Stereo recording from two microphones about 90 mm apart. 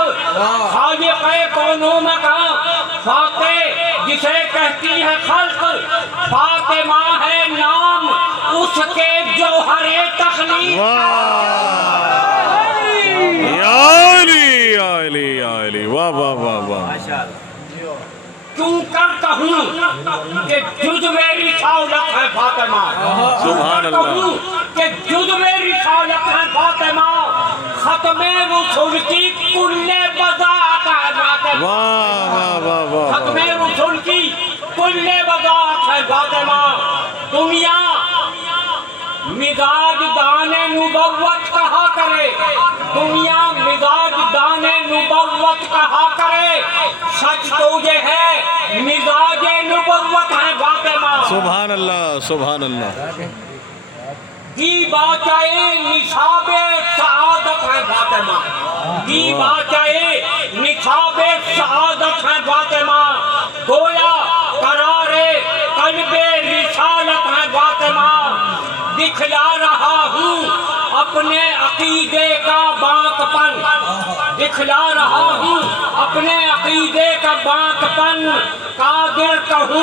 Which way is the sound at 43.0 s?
40° right (ahead or behind).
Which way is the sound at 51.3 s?
45° left (ahead or behind).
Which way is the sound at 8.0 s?
Centre (ahead or behind).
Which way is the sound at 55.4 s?
40° right (ahead or behind).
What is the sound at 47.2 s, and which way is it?
A man's voice, 30° right (ahead or behind).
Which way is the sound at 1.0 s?
Centre (ahead or behind).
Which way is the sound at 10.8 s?
45° left (ahead or behind).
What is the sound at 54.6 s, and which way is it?
Speech, 50° right (ahead or behind).